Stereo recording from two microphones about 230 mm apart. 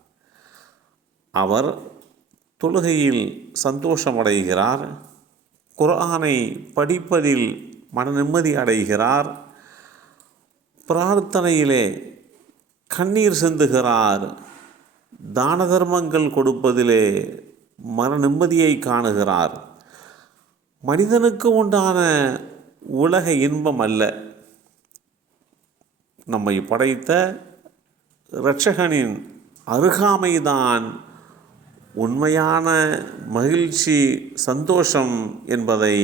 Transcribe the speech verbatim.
அவர் தொழுகையில் சந்தோஷமடைகிறார், குர்ஆனை படிப்பதில் மன நிம்மதி அடைகிறார், பிரார்த்தனையிலே கண்ணீர் சிந்துகிறார், தான தர்மங்கள் கொடுப்பதிலே மன நிம்மதியை காணுகிறார். மனிதனுக்கு உண்டான உலக இன்பம் அல்ல, நம்மை படைத்த இரட்சகனின் அருகாமைதான் உண்மையான மகிழ்ச்சி, சந்தோஷம் என்பதை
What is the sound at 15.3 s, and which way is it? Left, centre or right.
A man's voice, centre.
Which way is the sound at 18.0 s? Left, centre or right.
Centre.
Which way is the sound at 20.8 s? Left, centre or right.
Centre.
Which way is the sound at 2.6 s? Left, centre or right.
Centre.